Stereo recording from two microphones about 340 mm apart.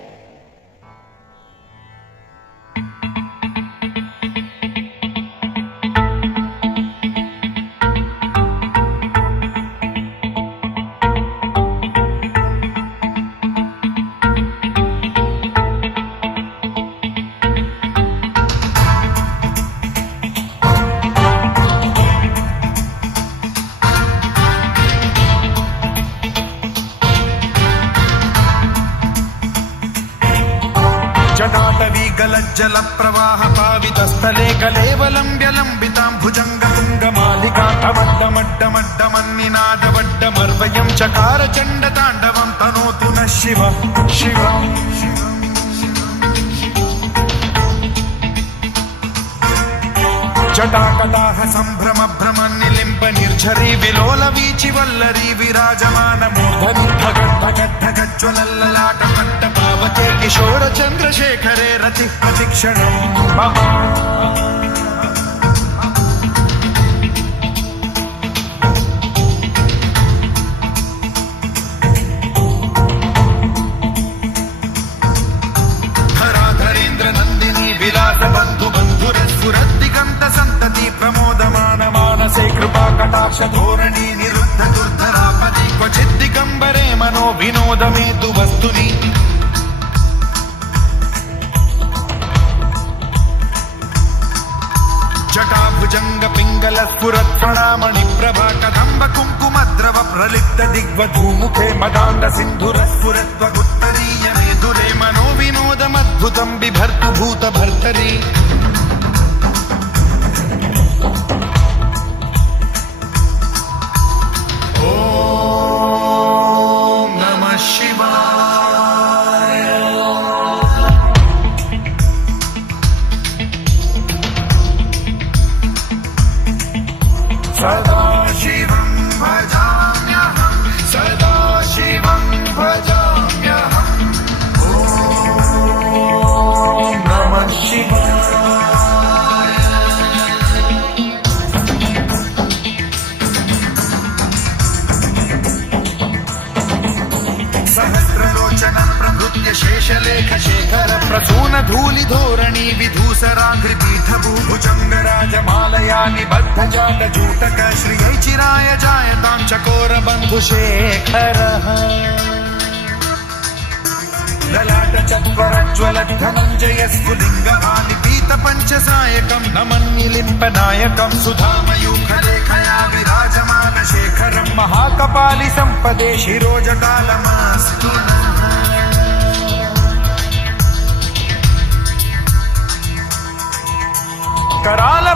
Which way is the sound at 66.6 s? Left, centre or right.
Left.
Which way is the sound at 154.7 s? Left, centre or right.
Left.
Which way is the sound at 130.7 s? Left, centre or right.
Right.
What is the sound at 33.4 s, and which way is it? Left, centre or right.
Music, left.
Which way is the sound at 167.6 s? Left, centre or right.
Right.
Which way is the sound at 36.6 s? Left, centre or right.
Right.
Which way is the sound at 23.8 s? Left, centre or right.
Left.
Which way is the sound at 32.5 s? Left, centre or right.
Left.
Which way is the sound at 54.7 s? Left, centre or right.
Right.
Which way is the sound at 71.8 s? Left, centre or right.
Right.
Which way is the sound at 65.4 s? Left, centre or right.
Left.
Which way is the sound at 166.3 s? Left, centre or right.
Centre.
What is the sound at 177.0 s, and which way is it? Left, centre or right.
Music, right.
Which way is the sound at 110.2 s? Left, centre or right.
Right.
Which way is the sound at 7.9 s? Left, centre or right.
Right.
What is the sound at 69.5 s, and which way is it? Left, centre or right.
Music, right.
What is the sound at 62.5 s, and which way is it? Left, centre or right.
Music, right.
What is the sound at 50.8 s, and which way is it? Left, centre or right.
Music, centre.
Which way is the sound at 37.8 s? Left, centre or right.
Centre.